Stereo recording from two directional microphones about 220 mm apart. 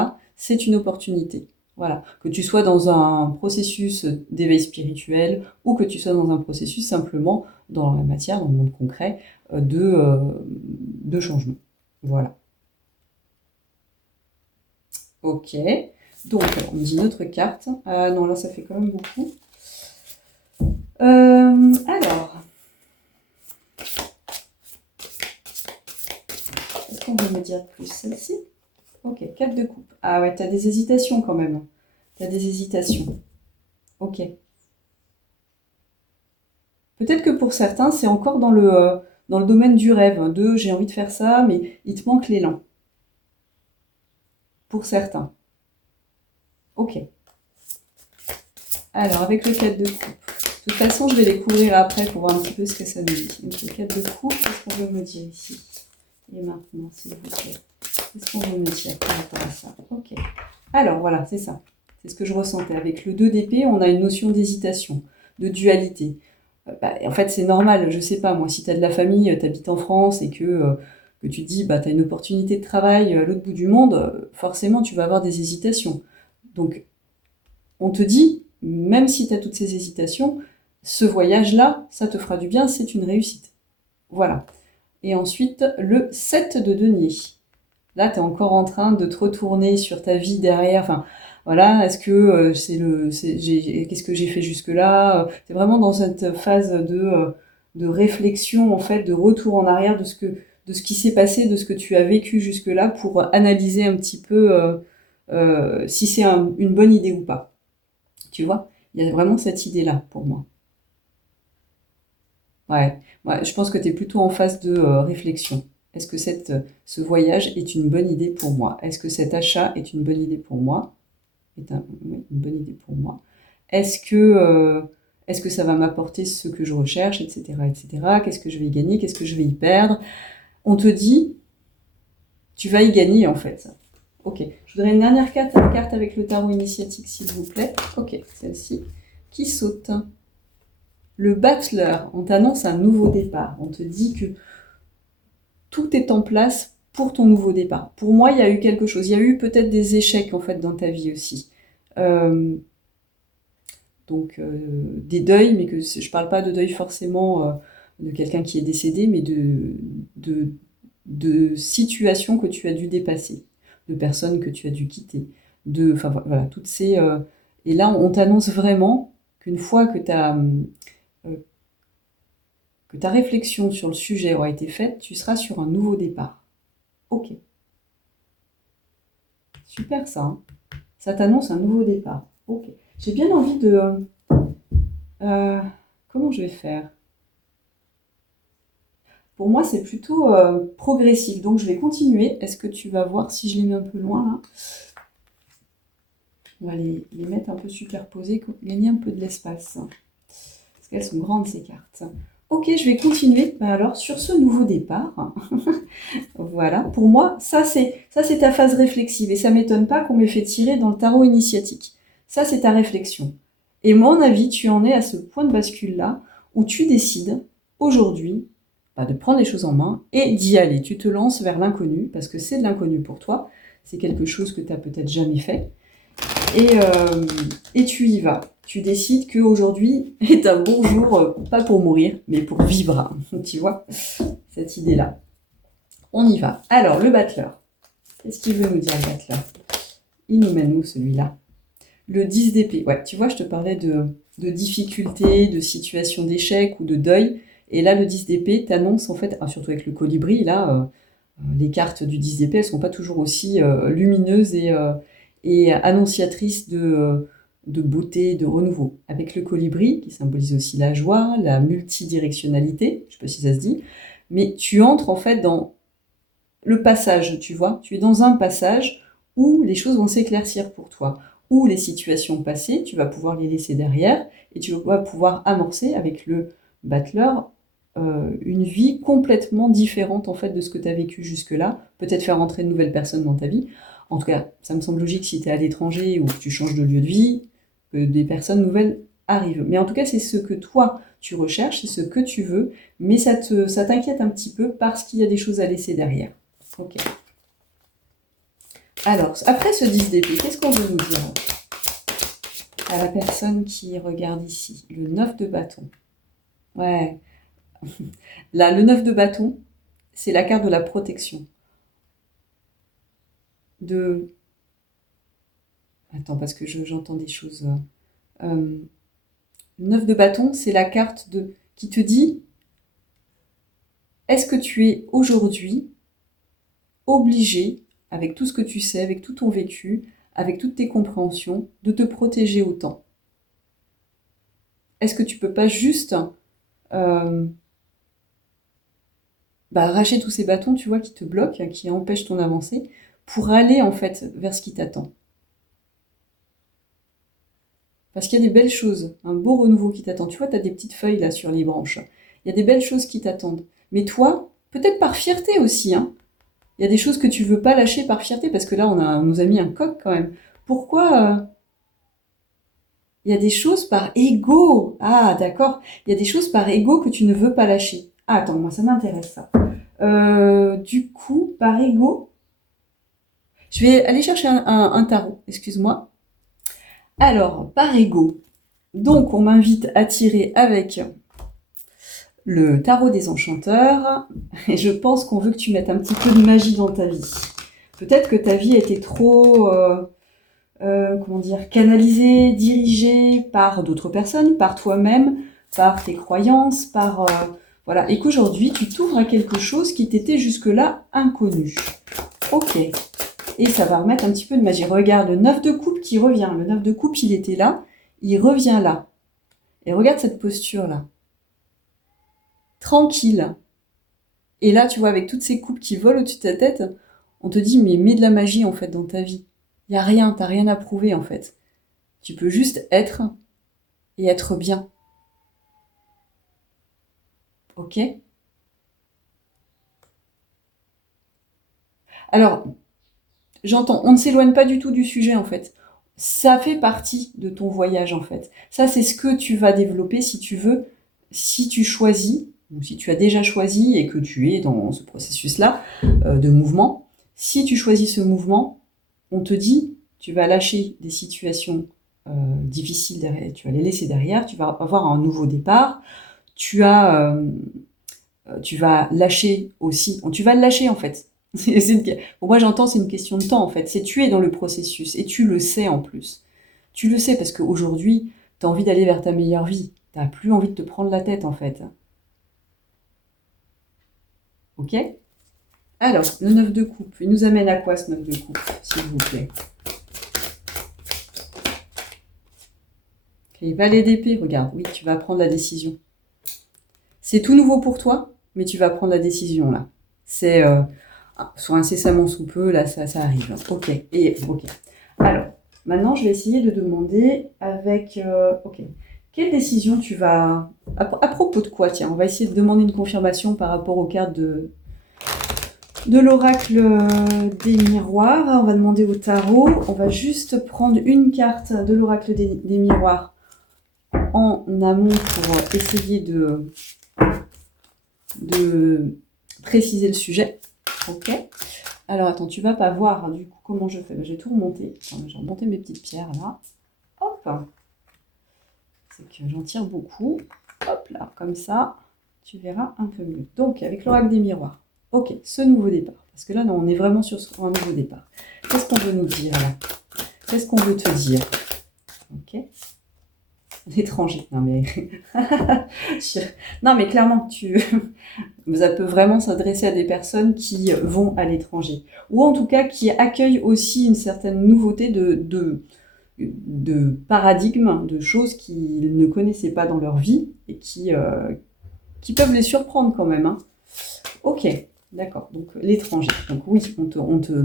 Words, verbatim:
c'est une opportunité. Voilà, que tu sois dans un processus d'éveil spirituel ou que tu sois dans un processus simplement dans la matière, dans le monde concret, de, euh, de changement. Voilà. Ok. Donc, on me dit une autre carte. Ah non, là, ça fait quand même beaucoup. Euh, alors. Est-ce qu'on veut me dire plus celle-ci? Ok, quatre de coupe. Ah ouais, tu as des hésitations quand même. Tu as des hésitations. Ok. Peut-être que pour certains, c'est encore dans le, euh, dans le domaine du rêve, de j'ai envie de faire ça, mais il te manque l'élan. Pour certains. Ok. Alors, avec le quatre de coupe. De toute façon, je vais les couvrir après pour voir un petit peu ce que ça me dit. Donc, le quatre de coupe, qu'est-ce qu'on veut me dire ici? Et maintenant, s'il vous plaît. Qu'est-ce qu'on veut me dire par rapport à ça? Ok. Alors, voilà, c'est ça. C'est ce que je ressentais. Avec le deux d'épée, on a une notion d'hésitation, de dualité. Euh, bah, en fait, c'est normal. Je sais pas, moi, si tu as de la famille, tu habites en France et que, euh, que tu te dis, bah, tu as une opportunité de travail à l'autre bout du monde, euh, forcément, tu vas avoir des hésitations. Donc, on te dit, même si tu as toutes ces hésitations, ce voyage-là, ça te fera du bien, c'est une réussite. Voilà. Et ensuite, le sept de denier. Là, tu es encore en train de te retourner sur ta vie derrière. Enfin, voilà, est-ce que euh, c'est le, c'est, j'ai, qu'est-ce que j'ai fait jusque-là? Tu es vraiment dans cette phase de, de réflexion, en fait, de retour en arrière de ce que, de ce qui s'est passé, de ce que tu as vécu jusque-là, pour analyser un petit peu euh, euh, si c'est un, une bonne idée ou pas. Tu vois? Il y a vraiment cette idée-là pour moi. Ouais, ouais, je pense que tu es plutôt en phase de euh, réflexion. Est-ce que cette, ce voyage est une bonne idée pour moi? Est-ce que cet achat est une bonne idée pour moi? Est un, oui, une bonne idée pour moi. Est-ce que, euh, est-ce que ça va m'apporter ce que je recherche, et cetera, et cetera. Qu'est-ce que je vais y gagner? Qu'est-ce que je vais y perdre? On te dit, tu vas y gagner en fait. Ok, je voudrais une dernière carte, une carte avec le tarot initiatique s'il vous plaît. Ok, celle-ci qui saute. Le Battleur, on t'annonce un nouveau départ. On te dit que tout est en place pour ton nouveau départ. Pour moi, il y a eu quelque chose. Il y a eu peut-être des échecs, en fait, dans ta vie aussi. Euh, donc, euh, des deuils, mais que je ne parle pas de deuil forcément euh, de quelqu'un qui est décédé, mais de, de, de situations que tu as dû dépasser, de personnes que tu as dû quitter. De, enfin, voilà, toutes ces... Euh, et là, on t'annonce vraiment qu'une fois que tu as... Euh, que ta réflexion sur le sujet aura été faite, tu seras sur un nouveau départ. Ok. Super ça. Hein, ça t'annonce un nouveau départ. Ok. J'ai bien envie de... Euh, comment je vais faire? Pour moi, c'est plutôt euh, progressif. Donc, je vais continuer. Est-ce que tu vas voir si je les mets un peu loin, là? On va les, les mettre un peu superposés, gagner un peu de l'espace. Parce qu'elles sont grandes, ces cartes. Ok, je vais continuer. Ben alors, sur ce nouveau départ, voilà, pour moi, ça c'est ça c'est ta phase réflexive. Et ça ne m'étonne pas qu'on m'ait fait tirer dans le tarot initiatique. Ça, c'est ta réflexion. Et mon avis, tu en es à ce point de bascule-là, où tu décides, aujourd'hui, ben, de prendre les choses en main et d'y aller. Tu te lances vers l'inconnu, parce que c'est de l'inconnu pour toi. C'est quelque chose que tu n'as peut-être jamais fait. Et, euh, et tu y vas. Tu décides qu'aujourd'hui est un bon jour, euh, pas pour mourir, mais pour vivre. Tu vois, cette idée-là. On y va. Alors, le Battleur. Qu'est-ce qu'il veut nous dire, le Battleur? Il nous mène où, celui-là? Le dix d'épée. Ouais, tu vois, je te parlais de, de difficultés, de situations d'échec ou de deuil. Et là, le dix d'épée t'annonce, en fait, ah, surtout avec le colibri, là, euh, les cartes du dix d'épée, elles ne sont pas toujours aussi euh, lumineuses et... Euh, et annonciatrice de, de beauté, de renouveau. Avec le colibri, qui symbolise aussi la joie, la multidirectionnalité, je ne sais pas si ça se dit, mais tu entres en fait dans le passage, tu vois, tu es dans un passage où les choses vont s'éclaircir pour toi, où les situations passées, tu vas pouvoir les laisser derrière, et tu vas pouvoir amorcer avec le Battleur euh, une vie complètement différente en fait de ce que tu as vécu jusque-là, peut-être faire entrer de nouvelles personnes dans ta vie. En tout cas, ça me semble logique si tu es à l'étranger ou que tu changes de lieu de vie, que des personnes nouvelles arrivent. Mais en tout cas, c'est ce que toi, tu recherches, c'est ce que tu veux, mais ça te, ça t'inquiète un petit peu parce qu'il y a des choses à laisser derrière. Ok. Alors, après ce dix d'épée, qu'est-ce qu'on veut nous dire à la personne qui regarde ici? Le neuf de bâton. Ouais. Là, le neuf de bâton, c'est la carte de la protection. De... Attends, parce que j'entends des choses... Euh... Le neuf de bâton, c'est la carte de qui te dit, est-ce que tu es aujourd'hui obligé, avec tout ce que tu sais, avec tout ton vécu, avec toutes tes compréhensions, de te protéger autant? Est-ce que tu peux pas juste euh, bah, arracher tous ces bâtons, tu vois, qui te bloquent, qui empêchent ton avancée, pour aller en fait vers ce qui t'attend? Parce qu'il y a des belles choses, un beau renouveau qui t'attend. Tu vois, tu as des petites feuilles là sur les branches. Il y a des belles choses qui t'attendent. Mais toi, peut-être par fierté aussi, hein. Il y a des choses que tu veux pas lâcher par fierté, parce que là, on, a, on nous a mis un coq quand même. Pourquoi euh... Il y a des choses par ego. Ah, d'accord. Il y a des choses par ego que tu ne veux pas lâcher. Ah, attends, moi, ça m'intéresse, ça. Euh, du coup, par ego, je vais aller chercher un, un, un tarot, excuse-moi. Alors, par ego, donc on m'invite à tirer avec le tarot des enchanteurs, et je pense qu'on veut que tu mettes un petit peu de magie dans ta vie. Peut-être que ta vie a été trop, euh, euh, comment dire, canalisée, dirigée par d'autres personnes, par toi-même, par tes croyances, par... Euh, voilà, et qu'aujourd'hui, tu t'ouvres à quelque chose qui t'était jusque-là inconnu. Ok. Et ça va remettre un petit peu de magie. Regarde, le neuf de coupe qui revient. Le neuf de coupe, il était là. Il revient là. Et regarde cette posture-là. Tranquille. Et là, tu vois, avec toutes ces coupes qui volent au-dessus de ta tête, on te dit, mais mets de la magie, en fait, dans ta vie. Il n'y a rien, t'as rien à prouver, en fait. Tu peux juste être et être bien. Ok? Alors... J'entends, on ne s'éloigne pas du tout du sujet en fait. Ça fait partie de ton voyage en fait. Ça c'est ce que tu vas développer si tu veux, si tu choisis, ou si tu as déjà choisi et que tu es dans ce processus-là euh, de mouvement. Si tu choisis ce mouvement, on te dit, tu vas lâcher des situations euh, difficiles derrière, tu vas les laisser derrière, tu vas avoir un nouveau départ, tu as, euh, tu vas lâcher aussi, tu vas le lâcher en fait. C'est une... Pour moi, j'entends, c'est une question de temps, en fait. C'est tu es dans le processus, et tu le sais en plus. Tu le sais, parce qu'aujourd'hui, tu as envie d'aller vers ta meilleure vie. Tu n'as plus envie de te prendre la tête, en fait. Ok? Alors, le neuf de coupe, il nous amène à quoi, ce neuf de coupe, s'il vous plaît? Ok, valet d'épée, regarde. Oui, tu vas prendre la décision. C'est tout nouveau pour toi, mais tu vas prendre la décision, là. C'est... Euh... soit incessamment sous peu, là, ça, ça arrive. Ok, et ok. Alors, maintenant, je vais essayer de demander avec... Euh, ok, quelle décision tu vas... À, à propos de quoi, tiens, on va essayer de demander une confirmation par rapport aux cartes de, de l'oracle des miroirs. On va demander au tarot. On va juste prendre une carte de l'oracle des, des miroirs en amont pour essayer de, de préciser le sujet. Ok. Alors, attends, tu vas pas voir, du coup, comment je fais. Ben, je vais tout remonter. J'ai remonté mes petites pierres, là. Hop. C'est que j'en tire beaucoup. Hop, là, comme ça. Tu verras un peu mieux. Donc, avec l'oracle des miroirs. Ok, ce nouveau départ. Parce que là, non, on est vraiment sur un nouveau départ. Qu'est-ce qu'on veut nous dire, là? Qu'est-ce qu'on veut te dire? Ok. L'étranger. Non, mais... non, mais clairement, tu... ça peut vraiment s'adresser à des personnes qui vont à l'étranger. Ou en tout cas, qui accueillent aussi une certaine nouveauté de, de, de paradigme, de choses qu'ils ne connaissaient pas dans leur vie et qui, euh, qui peuvent les surprendre quand même. Hein. Ok, d'accord. Donc, l'étranger. Donc oui, on te... On te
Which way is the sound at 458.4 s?
30° right (ahead or behind).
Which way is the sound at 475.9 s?
40° right (ahead or behind).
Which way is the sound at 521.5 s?
30° right (ahead or behind).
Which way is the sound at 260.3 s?
35° right (ahead or behind).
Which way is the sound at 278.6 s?
35° right (ahead or behind).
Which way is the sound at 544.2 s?
35° right (ahead or behind).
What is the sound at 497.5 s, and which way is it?
Speech, 35° right (ahead or behind).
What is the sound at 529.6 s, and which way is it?
Speech, 35° right (ahead or behind).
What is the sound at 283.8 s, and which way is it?
Speech, 35° right (ahead or behind).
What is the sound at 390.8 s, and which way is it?
Speech, 35° right (ahead or behind).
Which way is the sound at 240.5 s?
40° right (ahead or behind).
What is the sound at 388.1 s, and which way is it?
Speech, 30° right (ahead or behind).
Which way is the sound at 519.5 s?
35° right (ahead or behind).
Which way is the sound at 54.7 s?
20° right (ahead or behind).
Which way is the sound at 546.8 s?
35° right (ahead or behind).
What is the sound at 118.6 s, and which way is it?
Speech, 35° right (ahead or behind).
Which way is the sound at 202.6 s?
35° right (ahead or behind).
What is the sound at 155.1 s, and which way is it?
Speech, 35° right (ahead or behind).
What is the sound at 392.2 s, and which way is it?
Speech, 35° right (ahead or behind).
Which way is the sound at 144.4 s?
40° right (ahead or behind).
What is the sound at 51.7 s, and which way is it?
Speech, 40° right (ahead or behind).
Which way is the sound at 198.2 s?
35° right (ahead or behind).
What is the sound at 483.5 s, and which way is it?
Speech, 40° right (ahead or behind).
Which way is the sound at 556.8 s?
35° right (ahead or behind).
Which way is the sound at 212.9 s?
35° right (ahead or behind).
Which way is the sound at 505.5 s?
20° right (ahead or behind).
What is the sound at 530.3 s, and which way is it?
Beatboxing, 15° left (ahead or behind).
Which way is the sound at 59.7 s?
35° right (ahead or behind).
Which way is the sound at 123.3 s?
35° right (ahead or behind).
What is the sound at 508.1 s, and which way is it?
Speech, 40° right (ahead or behind).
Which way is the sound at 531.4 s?
30° right (ahead or behind).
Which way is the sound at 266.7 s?
35° right (ahead or behind).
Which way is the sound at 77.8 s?
35° right (ahead or behind).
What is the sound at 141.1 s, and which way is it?
Speech, 40° right (ahead or behind).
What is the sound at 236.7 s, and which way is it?
Speech, 40° right (ahead or behind).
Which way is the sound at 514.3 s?
35° right (ahead or behind).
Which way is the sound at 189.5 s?
40° right (ahead or behind).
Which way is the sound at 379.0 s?
35° right (ahead or behind).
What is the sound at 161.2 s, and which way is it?
Speech, 35° right (ahead or behind).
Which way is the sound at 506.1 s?
35° right (ahead or behind).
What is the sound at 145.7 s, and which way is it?
Speech, 35° right (ahead or behind).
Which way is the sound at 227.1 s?
20° right (ahead or behind).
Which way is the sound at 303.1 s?
40° right (ahead or behind).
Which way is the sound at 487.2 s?
40° right (ahead or behind).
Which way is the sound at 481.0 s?
20° right (ahead or behind).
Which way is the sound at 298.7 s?
40° right (ahead or behind).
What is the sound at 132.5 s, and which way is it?
Speech, 35° right (ahead or behind).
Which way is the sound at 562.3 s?
35° right (ahead or behind).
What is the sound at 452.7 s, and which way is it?
Speech, 35° right (ahead or behind).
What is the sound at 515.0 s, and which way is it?
Speech, 10° right (ahead or behind).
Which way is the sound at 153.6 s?
35° right (ahead or behind).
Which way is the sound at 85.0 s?
40° right (ahead or behind).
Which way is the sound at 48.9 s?
40° right (ahead or behind).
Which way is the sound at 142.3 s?
40° right (ahead or behind).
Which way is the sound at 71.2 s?
40° right (ahead or behind).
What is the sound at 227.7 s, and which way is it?
Speech, 35° right (ahead or behind).